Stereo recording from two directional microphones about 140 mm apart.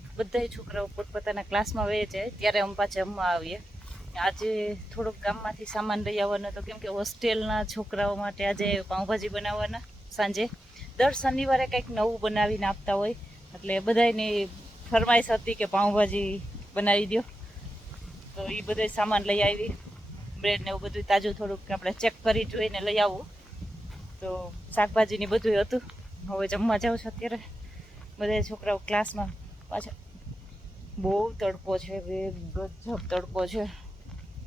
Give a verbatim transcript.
બધાય છોકરાઓ પોતપોતાના ક્લાસમાં વહે જાય ત્યારે અમે પાછા જમવા આવીએ. આજે થોડુંક ગામમાંથી સામાન લઈ આવવાનો હતો, કેમ કે હોસ્ટેલના છોકરાઓ માટે આજે પાઉંભાજી બનાવવાના સાંજે. દર શનિવારે કંઈક નવું બનાવીને આપતા હોય, એટલે બધાની ફરમાઈશ હતી કે પાઉંભાજી બનાવી દો. તો એ બધો સામાન લઈ આવી, બ્રેડ ને એવું બધું તાજું થોડુંક આપણે ચેક કરી જોઈને લઈ આવવું. તો શાકભાજીની બધું હતું. હવે જમવા જાઉં છું અત્યારે. બધા છોકરાઓ ક્લાસમાં પાછા. બહુ તડકો છે, બે ગજબ તડકો છે.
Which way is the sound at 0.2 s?
5° right (ahead or behind).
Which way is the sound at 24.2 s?
5° left (ahead or behind).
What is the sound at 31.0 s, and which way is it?
Speech, centre (ahead or behind).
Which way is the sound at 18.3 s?
5° left (ahead or behind).